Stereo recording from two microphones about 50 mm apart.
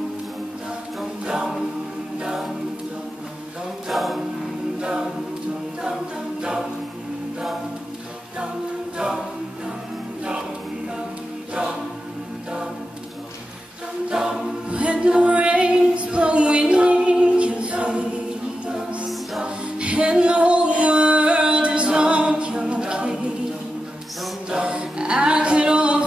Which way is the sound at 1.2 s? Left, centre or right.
Centre.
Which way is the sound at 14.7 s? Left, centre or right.
Right.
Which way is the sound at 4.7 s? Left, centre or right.
Centre.